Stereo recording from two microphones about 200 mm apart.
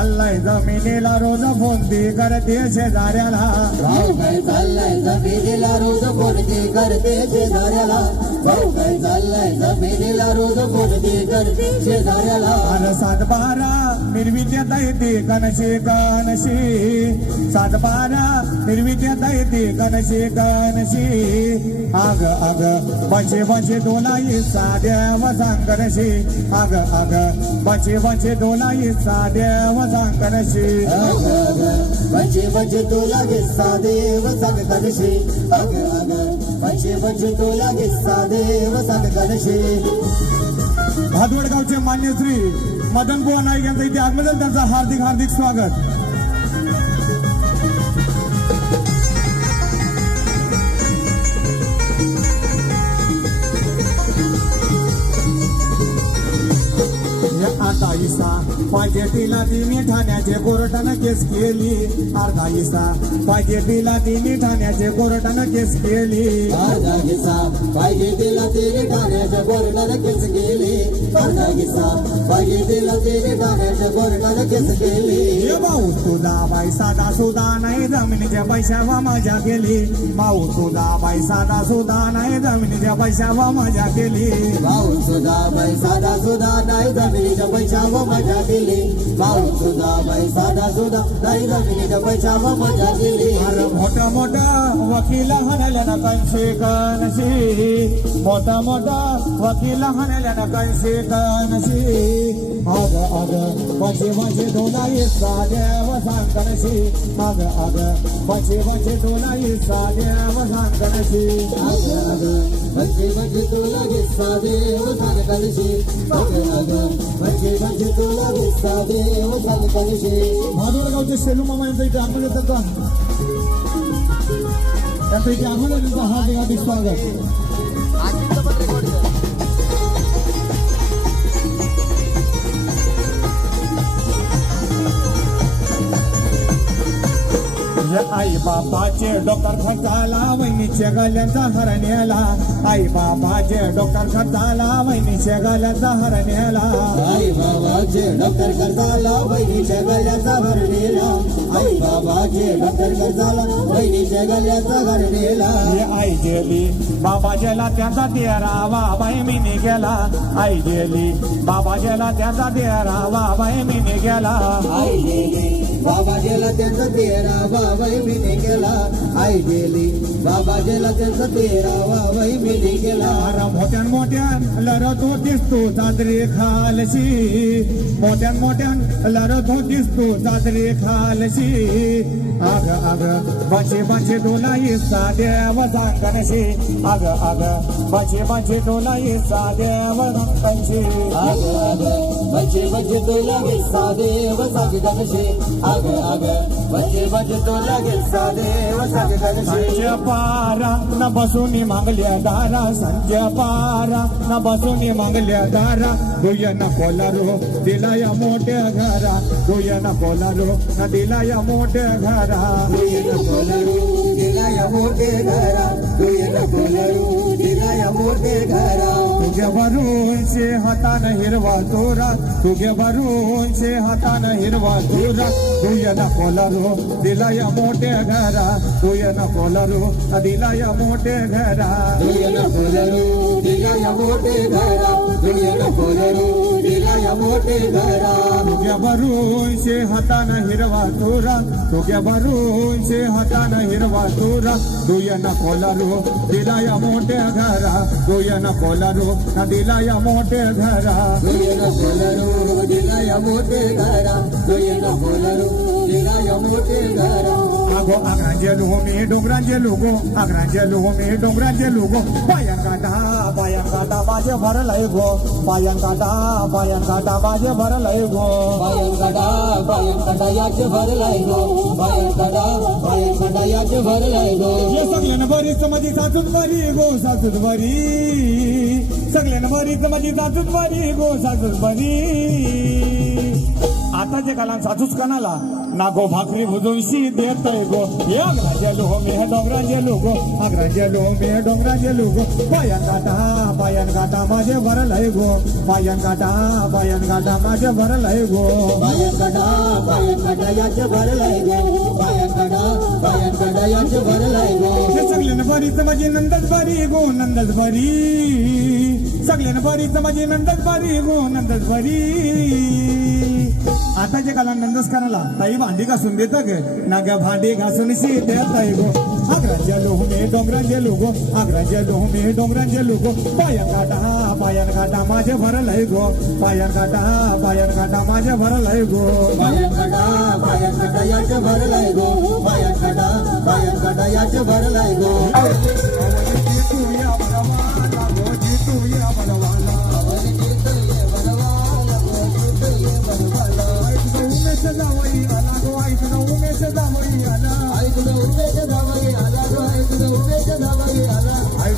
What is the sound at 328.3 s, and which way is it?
Music, 45° right (ahead or behind).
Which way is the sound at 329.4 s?
55° right (ahead or behind).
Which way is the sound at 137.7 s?
20° right (ahead or behind).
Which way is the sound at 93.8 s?
50° right (ahead or behind).